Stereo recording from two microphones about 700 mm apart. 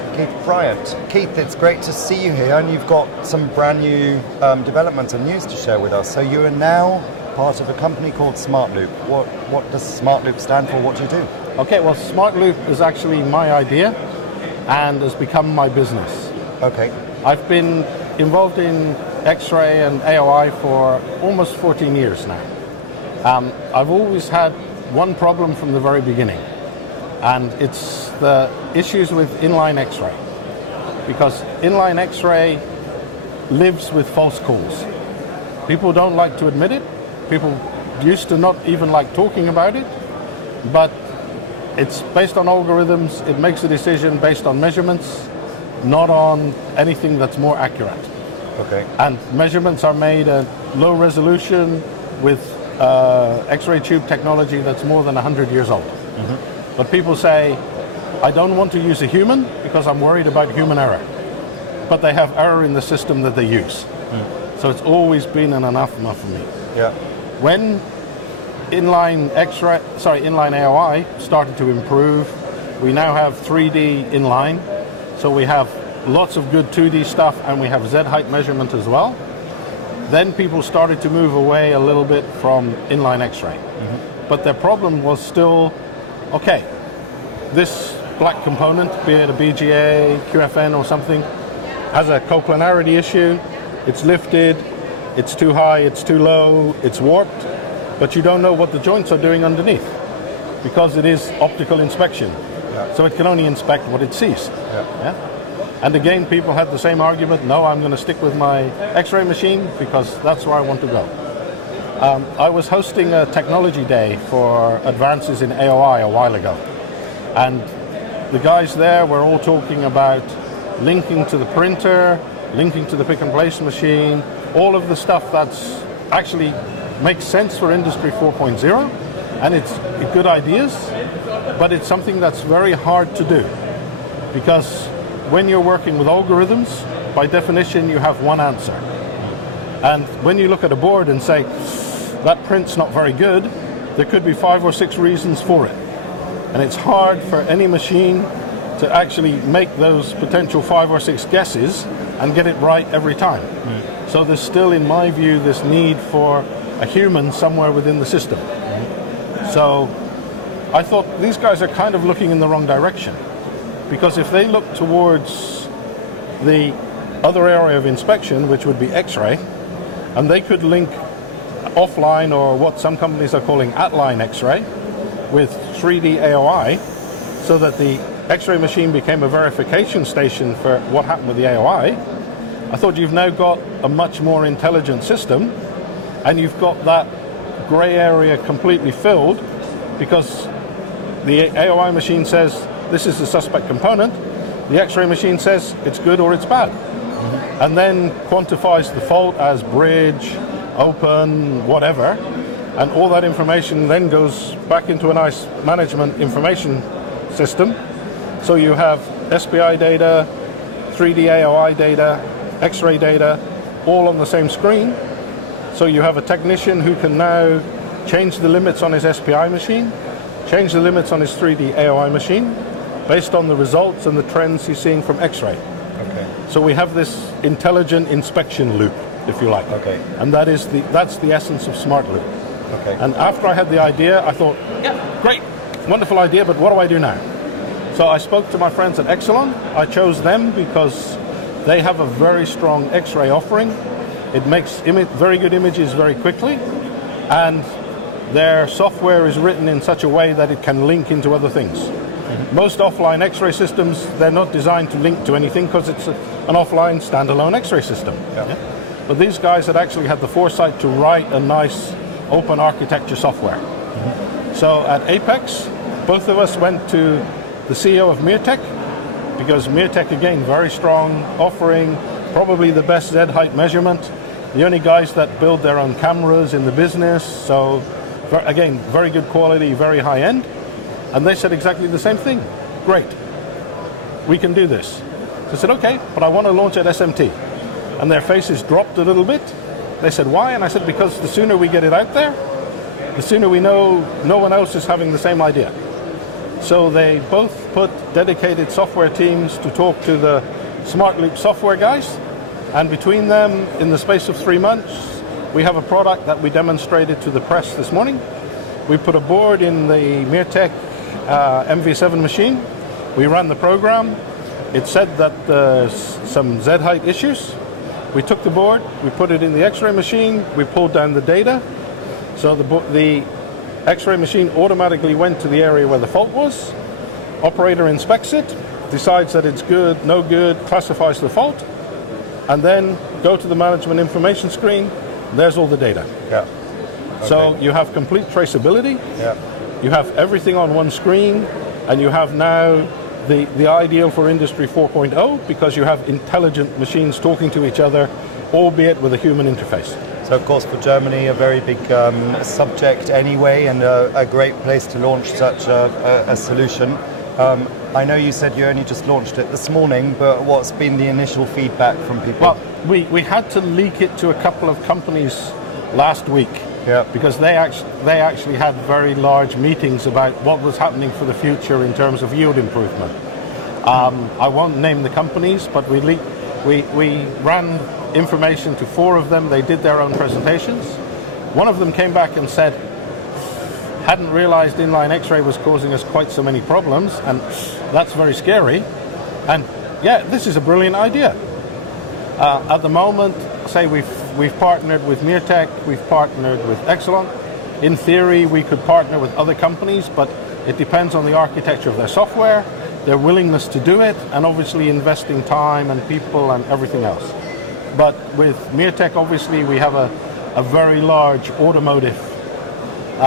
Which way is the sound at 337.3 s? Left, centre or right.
Left.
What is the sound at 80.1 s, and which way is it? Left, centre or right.
Speech, left.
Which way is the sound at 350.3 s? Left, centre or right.
Right.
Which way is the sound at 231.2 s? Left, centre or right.
Left.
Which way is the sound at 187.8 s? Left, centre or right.
Left.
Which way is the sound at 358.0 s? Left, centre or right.
Right.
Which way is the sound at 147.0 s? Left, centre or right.
Left.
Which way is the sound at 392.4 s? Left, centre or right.
Left.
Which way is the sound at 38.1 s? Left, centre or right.
Left.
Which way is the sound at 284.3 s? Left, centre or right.
Left.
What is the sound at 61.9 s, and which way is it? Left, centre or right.
Speech, left.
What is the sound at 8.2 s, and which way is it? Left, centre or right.
Speech, right.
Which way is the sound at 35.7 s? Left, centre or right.
Left.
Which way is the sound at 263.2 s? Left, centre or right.
Left.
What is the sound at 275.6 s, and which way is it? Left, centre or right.
Speech, left.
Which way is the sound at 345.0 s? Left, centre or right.
Left.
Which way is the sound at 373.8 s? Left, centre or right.
Left.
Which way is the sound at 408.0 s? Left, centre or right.
Left.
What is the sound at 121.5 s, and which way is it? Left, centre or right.
Speech, left.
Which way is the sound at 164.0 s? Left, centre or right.
Left.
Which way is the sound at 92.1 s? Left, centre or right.
Left.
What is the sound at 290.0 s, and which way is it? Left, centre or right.
Speech, left.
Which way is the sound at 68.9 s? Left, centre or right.
Left.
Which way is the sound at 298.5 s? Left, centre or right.
Left.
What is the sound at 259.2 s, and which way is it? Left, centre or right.
Speech, left.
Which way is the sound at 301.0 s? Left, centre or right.
Left.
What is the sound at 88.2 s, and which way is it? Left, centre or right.
Speech, left.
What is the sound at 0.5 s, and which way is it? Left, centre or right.
Speech, right.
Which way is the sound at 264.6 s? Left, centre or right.
Left.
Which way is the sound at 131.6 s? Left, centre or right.
Left.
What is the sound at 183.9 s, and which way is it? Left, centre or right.
A man's voice, left.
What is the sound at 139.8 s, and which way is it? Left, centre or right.
A man's voice, left.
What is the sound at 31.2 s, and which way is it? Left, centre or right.
Speech, left.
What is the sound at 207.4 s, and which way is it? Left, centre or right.
A man's voice, left.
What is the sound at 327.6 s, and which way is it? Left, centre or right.
A man's voice, left.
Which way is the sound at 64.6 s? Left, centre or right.
Left.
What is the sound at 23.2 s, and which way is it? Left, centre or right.
Speech, left.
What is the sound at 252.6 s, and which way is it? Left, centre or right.
Speech, left.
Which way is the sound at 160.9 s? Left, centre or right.
Left.